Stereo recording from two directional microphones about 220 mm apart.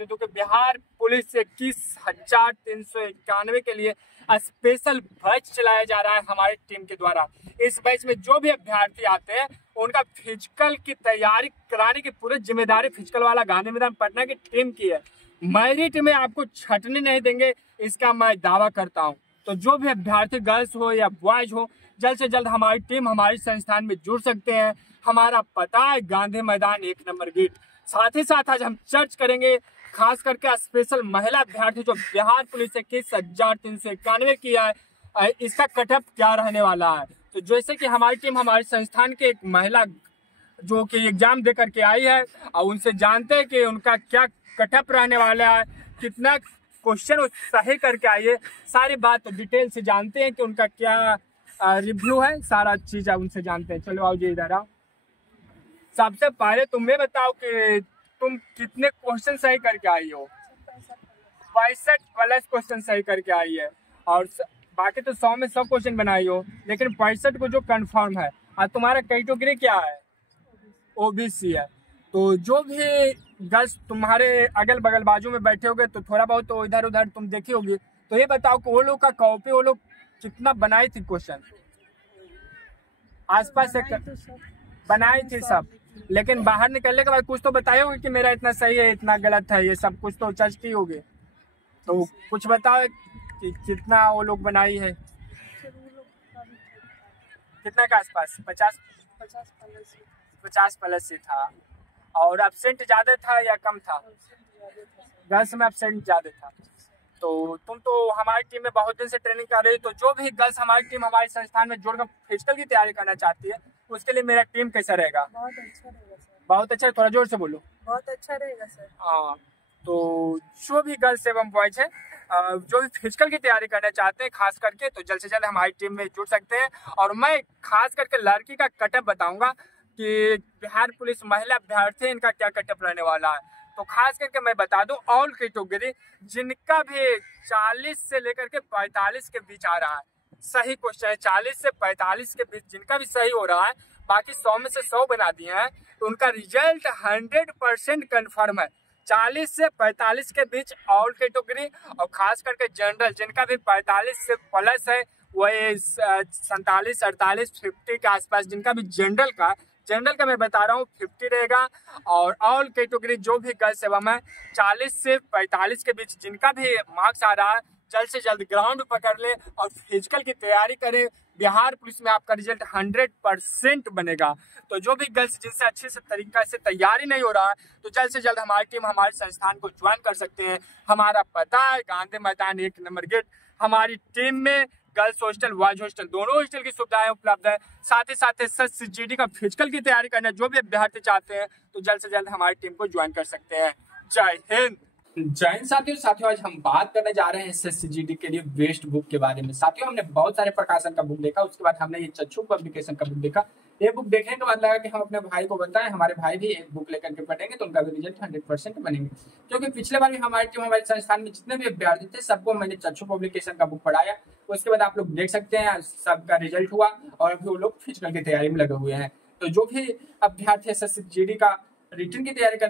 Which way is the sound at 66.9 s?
5° left (ahead or behind).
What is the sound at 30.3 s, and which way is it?
Speech, 20° left (ahead or behind).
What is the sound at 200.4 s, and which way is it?
Speech, centre (ahead or behind).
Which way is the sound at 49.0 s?
20° left (ahead or behind).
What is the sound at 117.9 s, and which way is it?
Speech, 10° left (ahead or behind).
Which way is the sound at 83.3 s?
15° right (ahead or behind).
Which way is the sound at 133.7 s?
5° left (ahead or behind).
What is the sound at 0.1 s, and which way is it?
Speech, 25° left (ahead or behind).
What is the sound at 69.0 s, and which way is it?
Speech, 10° right (ahead or behind).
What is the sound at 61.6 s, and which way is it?
Speech, 10° right (ahead or behind).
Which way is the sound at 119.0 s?
25° right (ahead or behind).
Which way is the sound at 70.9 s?
30° right (ahead or behind).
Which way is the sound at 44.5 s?
25° left (ahead or behind).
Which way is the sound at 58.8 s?
5° right (ahead or behind).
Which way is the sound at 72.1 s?
15° right (ahead or behind).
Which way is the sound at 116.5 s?
15° right (ahead or behind).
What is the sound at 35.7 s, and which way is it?
Speech, 20° left (ahead or behind).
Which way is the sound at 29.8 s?
5° left (ahead or behind).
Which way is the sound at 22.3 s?
25° left (ahead or behind).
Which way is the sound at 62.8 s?
10° left (ahead or behind).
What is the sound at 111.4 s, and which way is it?
A man's voice, 10° right (ahead or behind).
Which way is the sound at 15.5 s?
25° left (ahead or behind).